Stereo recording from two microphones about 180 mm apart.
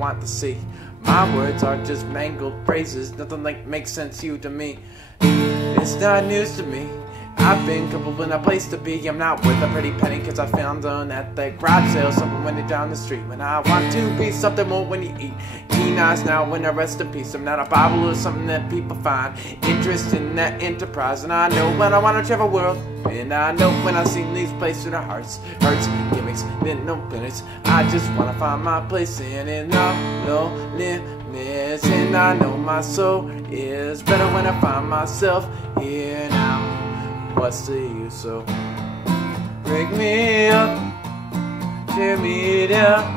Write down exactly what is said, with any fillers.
want to see. My words are just mangled phrases, nothing like makes sense to you to me. It's not news to me. I've been coupled in a place to be. I'm not worth a pretty penny cause I found one at the garage sale. Someone went it down the street. When I want to be something more when you eat. Keen eyes now when I rest in peace. I'm not a Bible or something that people find interest in that enterprise. And I know when I want to travel the world. And I know when I see these places in our hearts. Hurts, gimmicks, then no limits. I just want to find my place in it. No, no limits. And I know my soul is better when I find myself here now. What's the use? So break me up, tear me down,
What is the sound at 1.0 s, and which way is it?
Speech, 20° right (ahead or behind).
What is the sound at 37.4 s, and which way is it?
Music, 20° right (ahead or behind).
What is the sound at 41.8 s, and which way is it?
Music, 15° right (ahead or behind).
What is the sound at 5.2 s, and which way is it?
Speech, 25° right (ahead or behind).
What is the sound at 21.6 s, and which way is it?
Music, 20° right (ahead or behind).